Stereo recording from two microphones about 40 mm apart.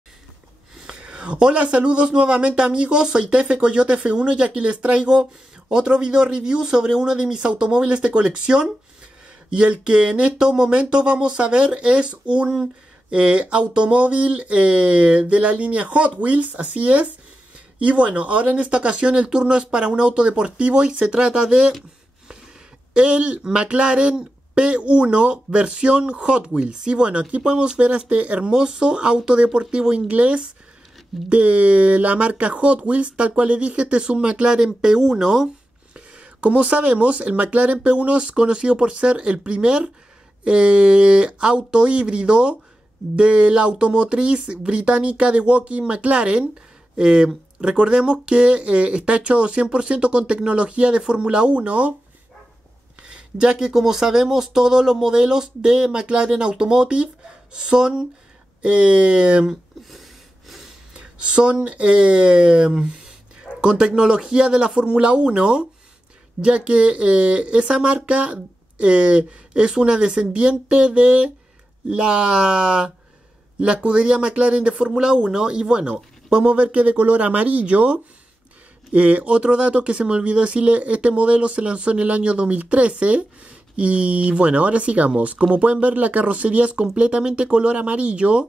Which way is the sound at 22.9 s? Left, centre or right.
Right.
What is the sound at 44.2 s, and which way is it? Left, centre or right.
Speech, right.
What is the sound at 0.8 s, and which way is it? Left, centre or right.
Speech, right.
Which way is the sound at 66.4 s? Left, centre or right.
Right.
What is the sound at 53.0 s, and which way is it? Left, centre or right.
Speech, right.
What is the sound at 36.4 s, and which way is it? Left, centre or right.
Speech, right.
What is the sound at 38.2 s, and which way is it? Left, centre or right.
Speech, centre.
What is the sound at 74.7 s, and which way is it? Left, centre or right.
Speech, centre.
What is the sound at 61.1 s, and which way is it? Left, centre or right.
Speech, right.